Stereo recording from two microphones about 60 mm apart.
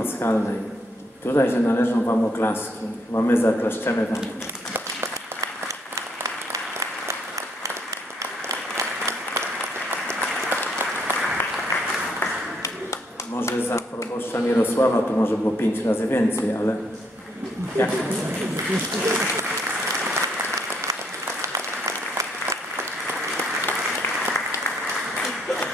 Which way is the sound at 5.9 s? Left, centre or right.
Right.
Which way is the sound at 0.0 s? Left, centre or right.
Left.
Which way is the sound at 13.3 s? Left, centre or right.
Left.